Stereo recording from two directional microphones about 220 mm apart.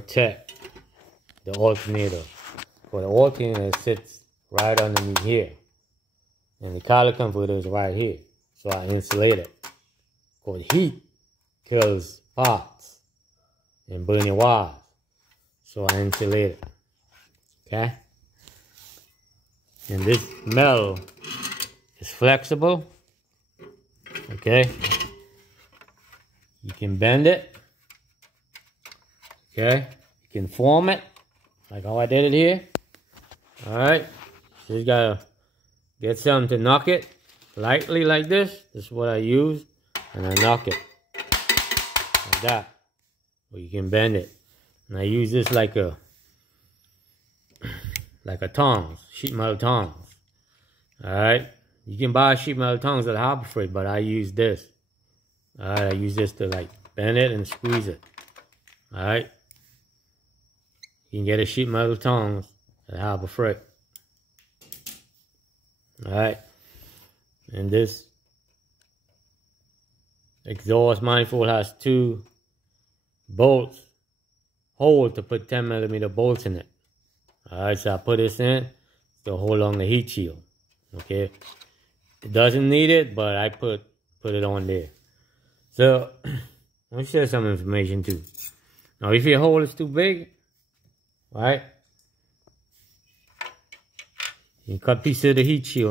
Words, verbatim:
Check the alternator. For the alternator sits right underneath here. And the collar converter is right here. So I insulate it. Because heat kills parts and burning wires. So I insulate it. Okay? And this metal is flexible. Okay? You can bend it. Okay? You can form it. Like how I did it here. Alright? So you gotta get something to knock it lightly like this. This is what I use. And I knock it. Like that. Or you can bend it. And I use this like a like a tongs. Sheet metal tongs. Alright? You can buy sheet metal tongs at Harbor Freight, but I use this. Alright, I use this to like bend it and squeeze it. Alright? You can get a sheet metal tongs at Harbor Freight. Alright? And this exhaust manifold has two bolts, hole to put ten millimeter bolts in it. Alright, so I put this in to hold on the heat shield. Okay? It doesn't need it, but I put put it on there. So, let me share some information too. Now, if your hole is too big, right, you cut pieces of the heat shield.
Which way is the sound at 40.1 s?
15° left (ahead or behind).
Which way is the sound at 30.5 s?
30° left (ahead or behind).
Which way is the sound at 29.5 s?
15° right (ahead or behind).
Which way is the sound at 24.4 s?
5° right (ahead or behind).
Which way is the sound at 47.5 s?
5° right (ahead or behind).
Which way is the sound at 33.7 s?
10° right (ahead or behind).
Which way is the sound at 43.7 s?
5° left (ahead or behind).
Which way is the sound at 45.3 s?
5° right (ahead or behind).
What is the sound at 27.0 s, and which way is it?
Speech, 25° left (ahead or behind).